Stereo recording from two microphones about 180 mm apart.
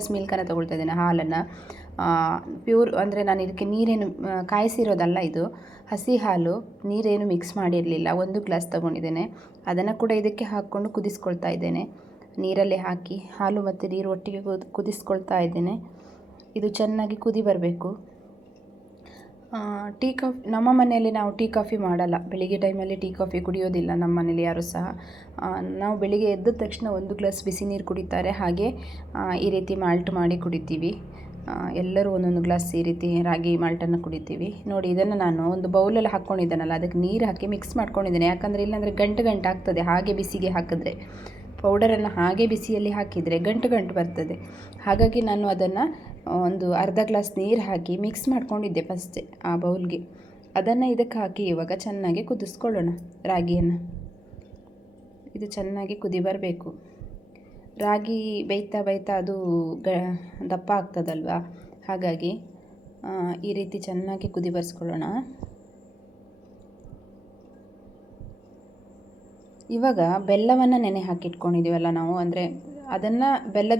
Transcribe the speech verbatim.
ಮಿಲ್ಕನ್ನು ತೊಗೊಳ್ತಾ ಇದ್ದೇನೆ, ಹಾಲನ್ನು. ಪ್ಯೂರ್ ಅಂದರೆ ನಾನು ಇದಕ್ಕೆ ನೀರೇನು ಕಾಯಿಸಿರೋದಲ್ಲ, ಇದು ಹಸಿ ಹಾಲು, ನೀರೇನು ಮಿಕ್ಸ್ ಮಾಡಿರಲಿಲ್ಲ. ಒಂದು ಗ್ಲಾಸ್ ತೊಗೊಂಡಿದ್ದೇನೆ. ಅದನ್ನು ಕೂಡ ಇದಕ್ಕೆ ಹಾಕ್ಕೊಂಡು ಕುದಿಸ್ಕೊಳ್ತಾ ಇದ್ದೇನೆ. ನೀರಲ್ಲಿ ಹಾಕಿ ಹಾಲು ಮತ್ತು ನೀರು ಒಟ್ಟಿಗೆ ಕುದಿಸ್ಕೊಳ್ತಾ ಇದ್ದೇನೆ. ಇದು ಚೆನ್ನಾಗಿ ಕುದಿ ಬರಬೇಕು. ಟೀ ಕಾಫಿ ನಮ್ಮ ಮನೆಯಲ್ಲಿ ನಾವು ಟೀ ಕಾಫಿ ಮಾಡಲ್ಲ, ಬೆಳಿಗ್ಗೆ ಟೈಮಲ್ಲಿ ಟೀ ಕಾಫಿ ಕುಡಿಯೋದಿಲ್ಲ ನಮ್ಮ ಮನೇಲಿ ಯಾರೂ ಸಹ. ನಾವು ಬೆಳಿಗ್ಗೆ ಎದ್ದ ತಕ್ಷಣ ಒಂದು ಗ್ಲಾಸ್ ಬಿಸಿ ನೀರು ಕುಡಿತಾರೆ, ಹಾಗೆ ಈ ರೀತಿ ಮಾಲ್ಟ್ ಮಾಡಿ ಕುಡಿತೀವಿ. ಎಲ್ಲರೂ ಒಂದೊಂದು ಗ್ಲಾಸ್ ಈ ರೀತಿ ರಾಗಿ ಮಾಲ್ಟನ್ನು ಕುಡಿತೀವಿ. ನೋಡಿ, ಇದನ್ನು ನಾನು ಒಂದು ಬೌಲಲ್ಲಿ ಹಾಕ್ಕೊಂಡಿದ್ದೇನಲ್ಲ, ಅದಕ್ಕೆ ನೀರು ಹಾಕಿ ಮಿಕ್ಸ್ ಮಾಡ್ಕೊಂಡಿದ್ದೇನೆ. ಯಾಕಂದರೆ ಇಲ್ಲಾಂದರೆ ಗಂಟು ಗಂಟು ಆಗ್ತದೆ ಹಾಗೆ ಬಿಸಿಗೆ ಹಾಕಿದ್ರೆ. ಪೌಡರನ್ನು ಹಾಗೆ ಬಿಸಿಯಲ್ಲಿ ಹಾಕಿದರೆ ಗಂಟು ಗಂಟು ಬರ್ತದೆ. ಹಾಗಾಗಿ ನಾನು ಅದನ್ನು ಒಂದು ಅರ್ಧ ಗ್ಲಾಸ್ ನೀರು ಹಾಕಿ ಮಿಕ್ಸ್ ಮಾಡ್ಕೊಂಡಿದ್ದೆ ಫಸ್ಟೇ ಆ ಬೌಲ್ಗೆ. ಅದನ್ನು ಇದಕ್ಕೆ ಹಾಕಿ ಇವಾಗ ಚೆನ್ನಾಗಿ ಕುದಿಸ್ಕೊಳ್ಳೋಣ ರಾಗಿಯನ್ನು. ಇದು ಚೆನ್ನಾಗಿ ಕುದಿ ಬರಬೇಕು. ರಾಗಿ ಬೇಯ್ತಾ ಬೇಯ್ತಾ ಅದು ಗ ದಪ್ಪ ಆಗ್ತದಲ್ವ, ಹಾಗಾಗಿ ಈ ರೀತಿ ಚೆನ್ನಾಗಿ ಕುದಿ ಬರಿಸ್ಕೊಳ್ಳೋಣ. ಇವಾಗ ಬೆಲ್ಲವನ್ನು ನೆನೆ ಹಾಕಿಟ್ಕೊಂಡಿದ್ದೀವಲ್ಲ ನಾವು, ಅಂದರೆ ಅದನ್ನು ಬೆಲ್ಲದ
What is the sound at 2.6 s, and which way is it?
A woman's voice, 5° left (ahead or behind).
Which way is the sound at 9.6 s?
Centre (ahead or behind).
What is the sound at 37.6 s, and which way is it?
A woman's voice, centre (ahead or behind).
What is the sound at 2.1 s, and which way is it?
A woman's voice, 20° left (ahead or behind).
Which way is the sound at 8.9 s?
20° left (ahead or behind).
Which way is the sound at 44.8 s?
25° left (ahead or behind).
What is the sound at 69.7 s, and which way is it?
A woman's voice, 20° left (ahead or behind).